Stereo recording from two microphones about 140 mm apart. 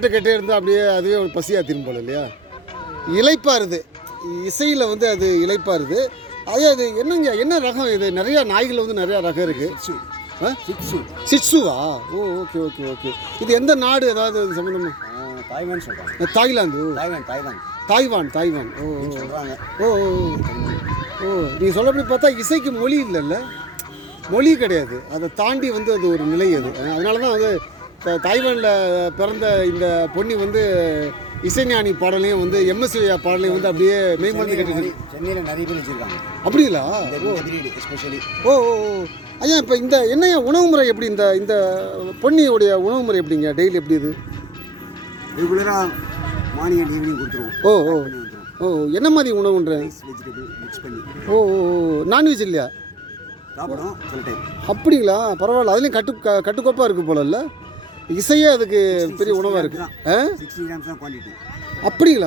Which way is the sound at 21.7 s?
50° right (ahead or behind).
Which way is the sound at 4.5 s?
50° right (ahead or behind).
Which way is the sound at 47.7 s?
35° right (ahead or behind).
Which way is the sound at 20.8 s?
25° left (ahead or behind).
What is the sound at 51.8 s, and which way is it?
Speech, 40° right (ahead or behind).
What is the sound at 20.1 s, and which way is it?
Speech, 30° left (ahead or behind).